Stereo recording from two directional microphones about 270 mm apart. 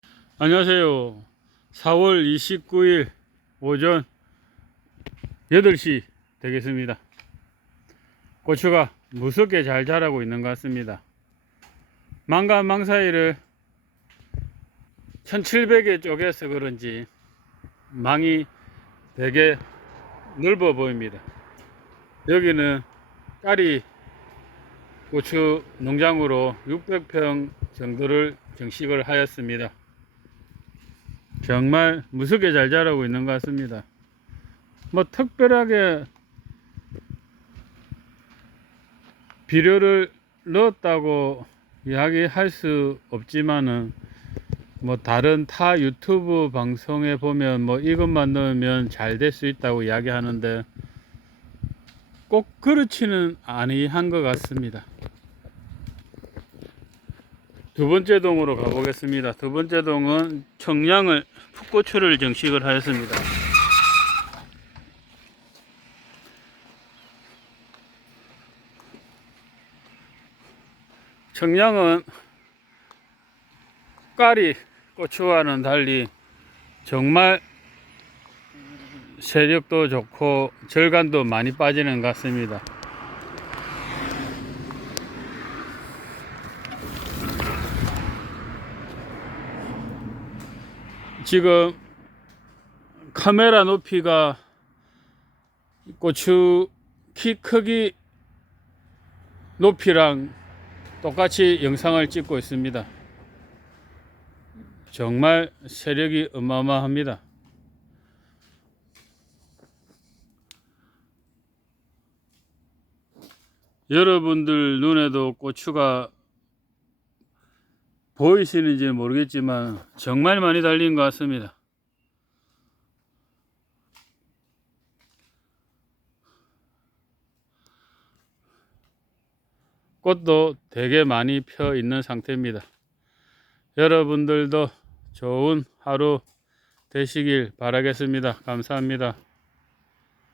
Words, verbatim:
안녕하세요. 사월 이십구일 오전 여덟 시 되겠습니다. 고추가 무섭게 잘 자라고 있는 것 같습니다. 망과 망 사이를 천칠백에 쪼개서 그런지 망이 되게 넓어 보입니다. 여기는 까리 고추 농장으로 육백 평 정도를 정식을 하였습니다. 정말 무섭게 잘 자라고 있는 것 같습니다. 뭐 특별하게 비료를 넣었다고 이야기할 수 없지만은 뭐 다른 타 유튜브 방송에 보면 뭐 이것만 넣으면 잘 될 수 있다고 이야기하는데 꼭 그렇지는 아니한 것 같습니다. 두 번째 동으로 가보겠습니다. 두 번째 동은 청량을 풋고추를 정식을 하였습니다. 청량은 까리 고추와는 달리 정말 세력도 좋고 절간도 많이 빠지는 것 같습니다. 지금 카메라 높이가 고추 키 크기 높이랑 똑같이 영상을 찍고 있습니다. 정말 세력이 어마어마합니다. 여러분들 눈에도 고추가 보이시는지 모르겠지만 정말 많이 달린 것 같습니다. 꽃도 되게 많이 펴 있는 상태입니다. 여러분들도 좋은 하루 되시길 바라겠습니다. 감사합니다.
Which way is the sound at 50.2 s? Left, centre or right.
Centre.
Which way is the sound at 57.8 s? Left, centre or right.
Centre.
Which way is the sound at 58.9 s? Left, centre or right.
Centre.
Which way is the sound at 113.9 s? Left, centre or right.
Centre.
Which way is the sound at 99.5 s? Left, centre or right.
Centre.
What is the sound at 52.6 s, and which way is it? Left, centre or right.
Speech, centre.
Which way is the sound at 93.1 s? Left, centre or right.
Centre.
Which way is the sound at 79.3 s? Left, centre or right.
Centre.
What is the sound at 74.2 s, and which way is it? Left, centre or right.
Speech, centre.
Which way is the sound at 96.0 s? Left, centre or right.
Centre.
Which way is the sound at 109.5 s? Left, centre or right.
Centre.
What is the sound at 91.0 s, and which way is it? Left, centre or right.
Vehicle, left.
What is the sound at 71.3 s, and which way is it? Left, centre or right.
Speech, centre.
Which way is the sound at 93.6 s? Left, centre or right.
Centre.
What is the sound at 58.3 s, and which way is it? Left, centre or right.
Speech, centre.